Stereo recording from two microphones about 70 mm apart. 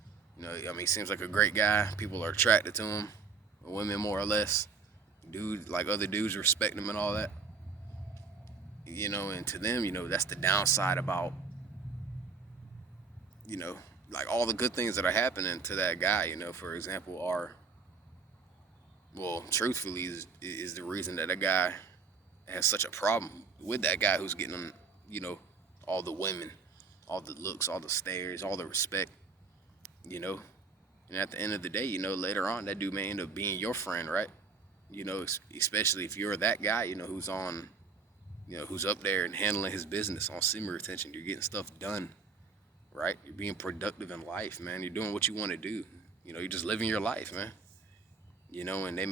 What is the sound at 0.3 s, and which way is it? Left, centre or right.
Speech, left.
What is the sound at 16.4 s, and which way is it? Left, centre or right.
Speech, left.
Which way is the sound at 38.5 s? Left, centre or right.
Left.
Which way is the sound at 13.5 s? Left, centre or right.
Left.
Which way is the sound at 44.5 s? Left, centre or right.
Left.